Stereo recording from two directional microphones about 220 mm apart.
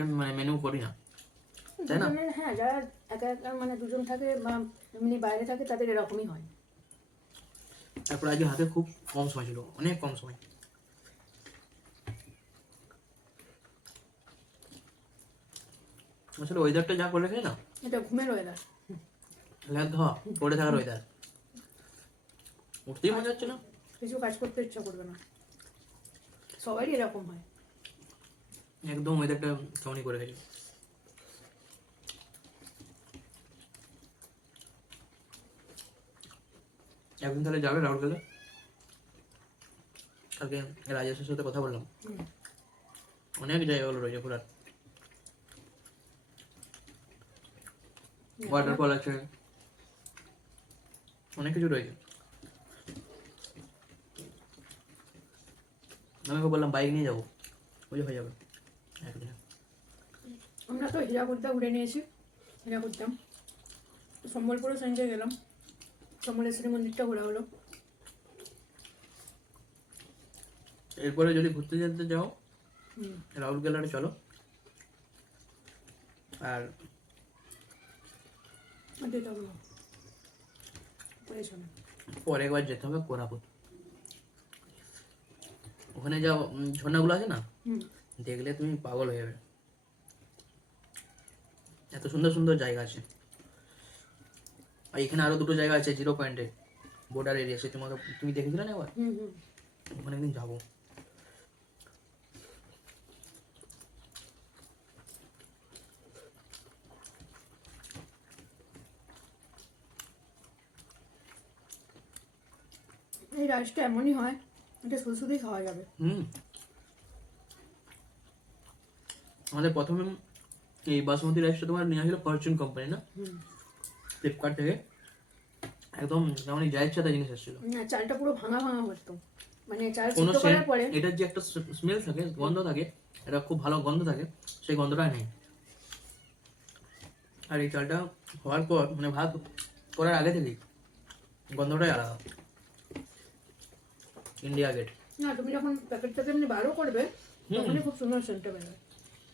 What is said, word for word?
মানে মেনু করি না, তাই না? হ্যাঁ, যারা একা একা মানে দুজন থাকে বা এমনি বাইরে থাকে তাদের এরকমই হয়। তারপর আজকে হাতে খুব কম সময় ছিল, অনেক কম সময়। আসলে ওয়েদারটা যা করে রেখেছে না, এটা ঘুমের ওয়েদার, পড়ে থাকার ওয়েদার, উঠতেই মনে হচ্ছে না, কিছু কাজ করতে ইচ্ছা করবে না, সবারই এরকম হয়। একদম ওয়েদারটা কেমনই করে রেখেছে। একদিন তাহলে যাবে রাহুল গেলে? কালকে রাজেশের সাথে কথা বললাম, অনেক জায়গাগুলো রয়েছে ঘোরার, ওয়াটারফল আছে, অনেক কিছু রয়েছে। আমি বললাম বাইক নিয়ে যাবো, বুঝে হয়ে যাবে একদিনে। আমরা তো হীরাকুদটা ঘুরে নিয়েছি, হীরাকুদটা সম্বলপুরে সঞ্জয় গেলাম, সমলেশ্বরী মন্দিরটা ঘোরা হলো। এরপরে যদি ঘুরতে যেতে যাও রাহুল গেলারে চলো, আর পরে একবার যেতে হবে কোরাপুট। ওখানে যা ঝর্ণাগুলো আছে না, দেখলে তুমি পাগল হয়ে যাবে, এত সুন্দর সুন্দর জায়গা আছে। আর এখানে আরো দুটো জায়গা আছে জিরো পয়েন্টে, বর্ডার এরিয়া, সে তোমাকে তুমি দেখেছিলে না একবার? ওখানে একদিন যাবো। এই রাইসটা এমনই হয়, এটা শুধু শুধুই খাওয়া যাবে। হুম, আমাদের প্রথমে এই বাসমতি রাইসটা তোমার নিয়ে আসলো ফরচুন কোম্পানি, না ফ্লিপকার্ট থেকে, একদম যেমন যা ইচ্ছা তাই জিনিস আসছিল। না, চালটা পুরো ভাঙা ভাঙা হতো, মানে চাল সিদ্ধ করার পরে এটার যে একটা স্মেল থাকে, গন্ধ থাকে, এটা খুব ভালো গন্ধ থাকে, সেই গন্ধটা নেই। আর এই চালটা হওয়ার পর মানে ভাত করার আগে থেকেই গন্ধটাই আলাদা। ইন্ডিয়া গেট না, তুমি যখন প্যাকেট থেকে এমনি বারো করবে তখনই খুব সুন্দর সেন্টটা বেরোয়।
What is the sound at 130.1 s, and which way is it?
Speech, 10° right (ahead or behind).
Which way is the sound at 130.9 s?
5° right (ahead or behind).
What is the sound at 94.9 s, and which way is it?
Speech, 5° right (ahead or behind).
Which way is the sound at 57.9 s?
5° right (ahead or behind).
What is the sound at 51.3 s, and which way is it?
Speech, 5° right (ahead or behind).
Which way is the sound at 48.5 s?
5° right (ahead or behind).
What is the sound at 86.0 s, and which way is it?
Speech, 5° right (ahead or behind).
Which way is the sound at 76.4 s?
10° right (ahead or behind).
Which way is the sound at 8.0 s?
5° right (ahead or behind).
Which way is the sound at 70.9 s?
5° right (ahead or behind).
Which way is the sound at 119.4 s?
5° right (ahead or behind).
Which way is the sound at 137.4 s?
10° right (ahead or behind).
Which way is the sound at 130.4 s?
15° left (ahead or behind).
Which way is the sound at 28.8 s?
5° right (ahead or behind).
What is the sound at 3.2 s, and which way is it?
Speech, 15° left (ahead or behind).